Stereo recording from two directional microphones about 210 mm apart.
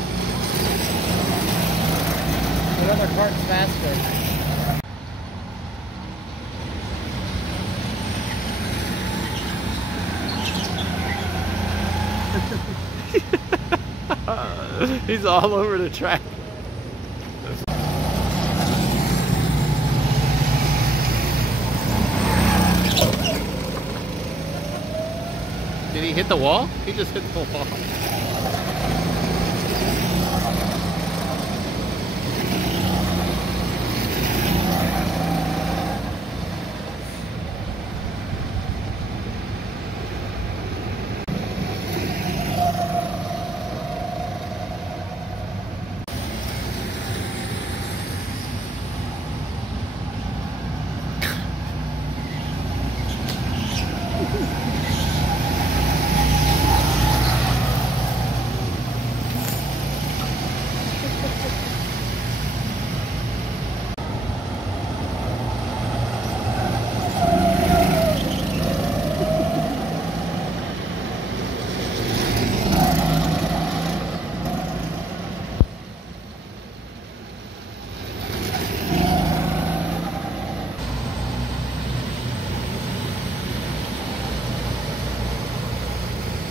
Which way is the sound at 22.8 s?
25° left (ahead or behind).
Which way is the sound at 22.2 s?
Centre (ahead or behind).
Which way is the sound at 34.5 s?
20° right (ahead or behind).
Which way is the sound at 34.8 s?
5° right (ahead or behind).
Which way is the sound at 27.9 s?
35° right (ahead or behind).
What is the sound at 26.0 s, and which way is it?
Speech, 5° right (ahead or behind).